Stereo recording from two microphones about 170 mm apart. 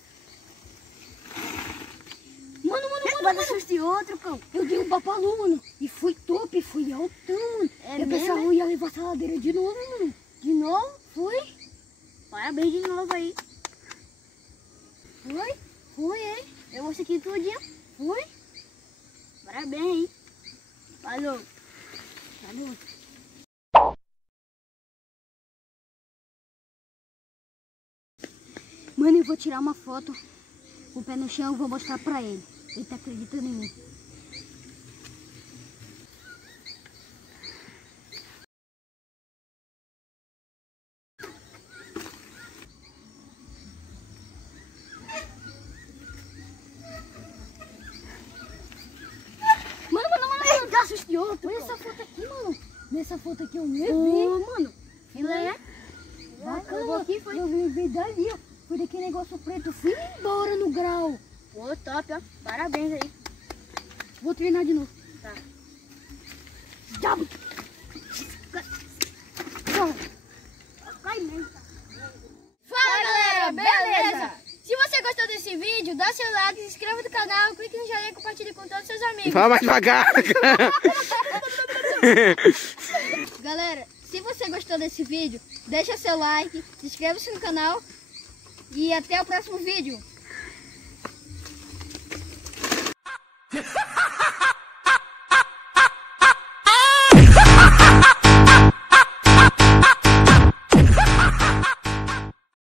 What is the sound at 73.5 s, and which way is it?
A child's voice, 5° left (ahead or behind).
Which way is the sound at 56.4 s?
5° left (ahead or behind).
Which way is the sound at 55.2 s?
Centre (ahead or behind).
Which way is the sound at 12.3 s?
10° right (ahead or behind).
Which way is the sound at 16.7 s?
5° right (ahead or behind).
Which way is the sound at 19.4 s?
10° right (ahead or behind).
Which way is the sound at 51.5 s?
10° left (ahead or behind).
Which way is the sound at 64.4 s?
15° left (ahead or behind).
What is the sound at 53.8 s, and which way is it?
Speech, 10° left (ahead or behind).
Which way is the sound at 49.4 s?
15° left (ahead or behind).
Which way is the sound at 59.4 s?
10° left (ahead or behind).